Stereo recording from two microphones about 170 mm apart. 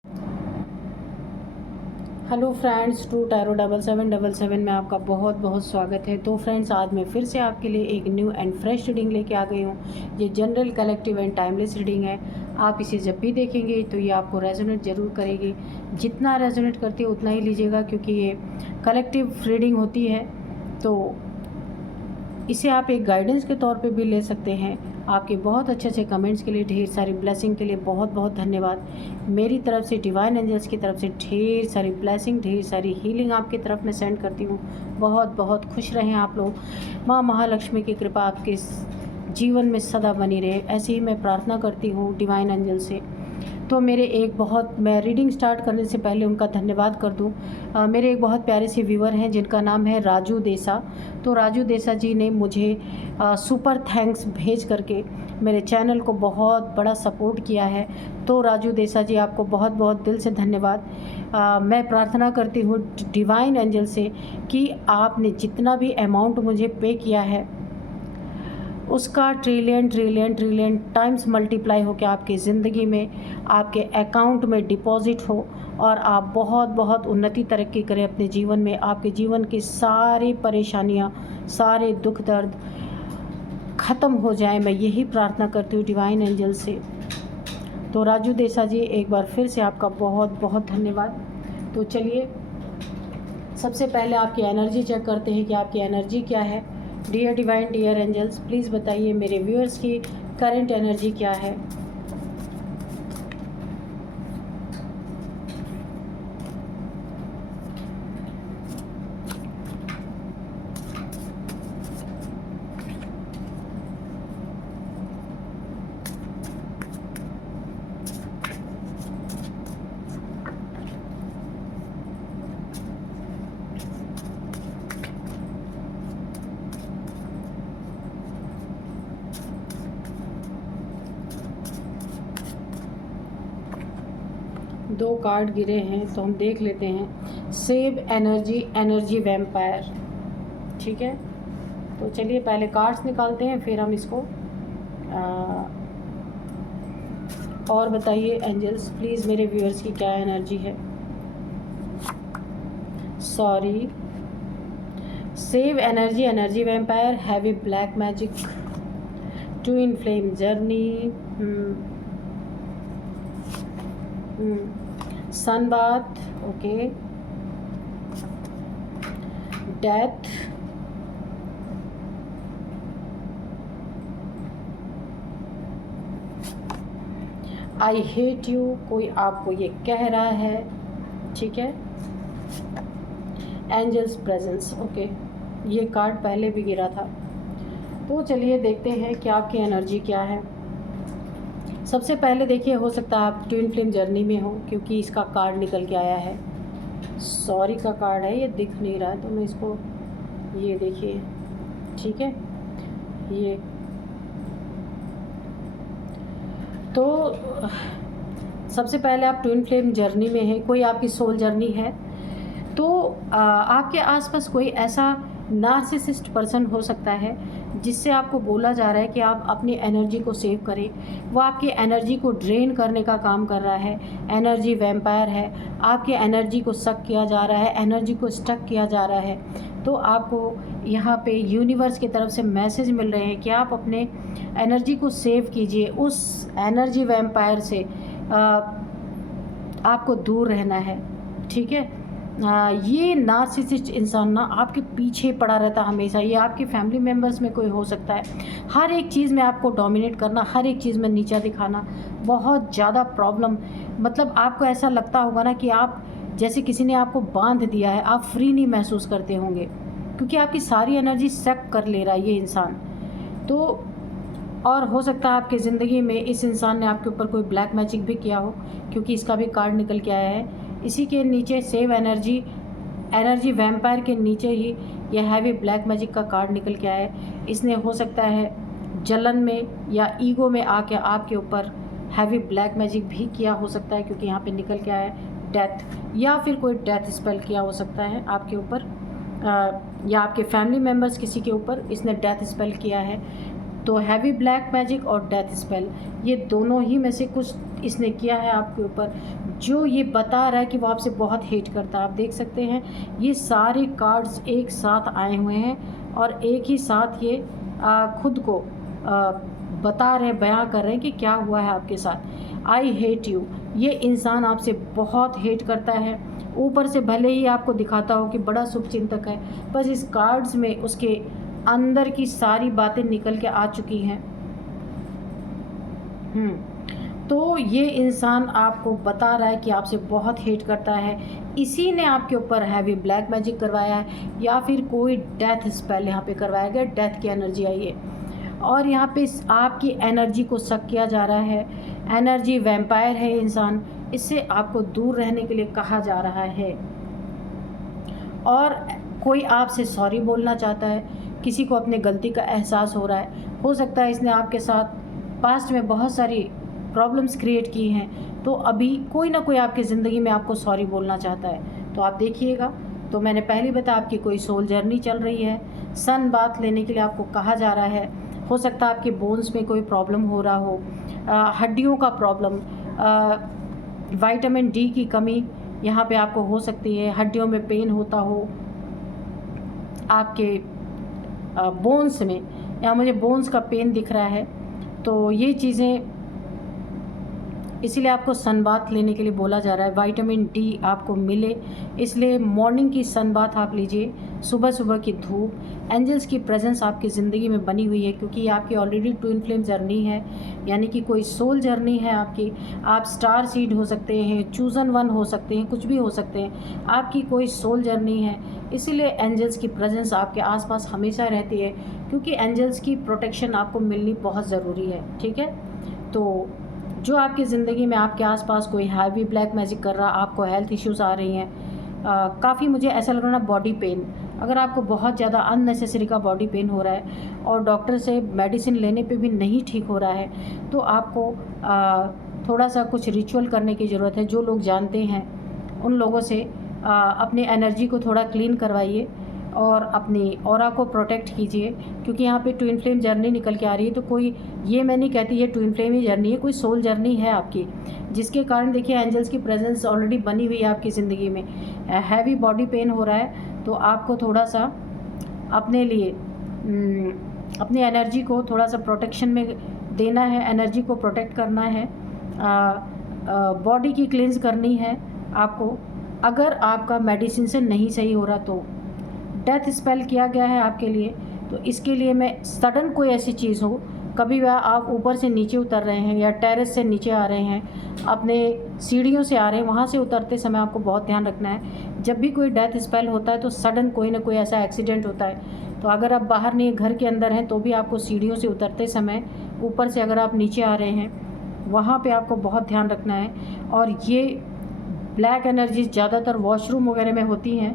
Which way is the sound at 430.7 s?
45° left (ahead or behind).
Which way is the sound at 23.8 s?
30° left (ahead or behind).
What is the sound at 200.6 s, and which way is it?
A woman's voice, 40° left (ahead or behind).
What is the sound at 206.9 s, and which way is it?
A woman's voice, 35° left (ahead or behind).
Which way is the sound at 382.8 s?
40° left (ahead or behind).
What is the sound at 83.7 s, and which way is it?
Speech, 35° left (ahead or behind).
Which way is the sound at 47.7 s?
50° left (ahead or behind).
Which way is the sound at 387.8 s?
40° left (ahead or behind).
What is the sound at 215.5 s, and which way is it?
A woman's voice, 35° left (ahead or behind).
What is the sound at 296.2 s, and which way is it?
A woman's voice, 45° left (ahead or behind).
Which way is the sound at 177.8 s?
30° left (ahead or behind).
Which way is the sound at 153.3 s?
40° left (ahead or behind).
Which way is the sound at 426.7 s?
40° left (ahead or behind).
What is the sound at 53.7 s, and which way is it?
A woman's voice, 40° left (ahead or behind).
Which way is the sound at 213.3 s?
45° left (ahead or behind).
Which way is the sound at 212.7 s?
50° left (ahead or behind).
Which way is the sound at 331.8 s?
45° left (ahead or behind).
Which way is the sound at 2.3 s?
30° left (ahead or behind).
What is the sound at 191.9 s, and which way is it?
A woman's voice, 40° left (ahead or behind).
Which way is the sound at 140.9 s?
40° left (ahead or behind).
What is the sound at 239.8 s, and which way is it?
A woman's voice, 45° left (ahead or behind).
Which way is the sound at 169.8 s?
35° left (ahead or behind).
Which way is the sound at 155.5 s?
40° left (ahead or behind).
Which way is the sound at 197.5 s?
35° left (ahead or behind).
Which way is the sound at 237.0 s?
30° left (ahead or behind).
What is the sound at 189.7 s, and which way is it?
A woman's voice, 40° left (ahead or behind).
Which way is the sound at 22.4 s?
45° left (ahead or behind).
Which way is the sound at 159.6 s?
35° left (ahead or behind).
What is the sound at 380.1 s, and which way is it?
A woman's voice, 40° left (ahead or behind).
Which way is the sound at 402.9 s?
40° left (ahead or behind).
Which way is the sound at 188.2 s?
45° left (ahead or behind).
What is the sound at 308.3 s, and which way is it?
A woman's voice, 35° left (ahead or behind).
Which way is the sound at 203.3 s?
35° left (ahead or behind).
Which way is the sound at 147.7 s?
40° left (ahead or behind).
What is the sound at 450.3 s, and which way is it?
A woman's voice, 35° left (ahead or behind).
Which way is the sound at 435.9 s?
45° left (ahead or behind).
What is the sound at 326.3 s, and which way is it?
A woman's voice, 40° left (ahead or behind).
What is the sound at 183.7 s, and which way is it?
A woman's voice, 30° left (ahead or behind).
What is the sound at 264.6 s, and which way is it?
A woman's voice, 35° left (ahead or behind).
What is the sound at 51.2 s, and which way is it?
A woman's voice, 55° left (ahead or behind).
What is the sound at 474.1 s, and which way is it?
A woman's voice, 30° left (ahead or behind).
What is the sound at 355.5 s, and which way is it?
A woman's voice, 50° left (ahead or behind).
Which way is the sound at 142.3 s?
45° left (ahead or behind).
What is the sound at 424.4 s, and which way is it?
A woman's voice, 40° left (ahead or behind).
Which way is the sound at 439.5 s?
45° left (ahead or behind).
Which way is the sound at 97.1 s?
45° left (ahead or behind).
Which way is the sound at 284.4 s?
45° left (ahead or behind).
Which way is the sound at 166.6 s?
35° left (ahead or behind).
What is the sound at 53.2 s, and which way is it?
A woman's voice, 50° left (ahead or behind).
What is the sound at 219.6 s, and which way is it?
A woman's voice, 30° left (ahead or behind).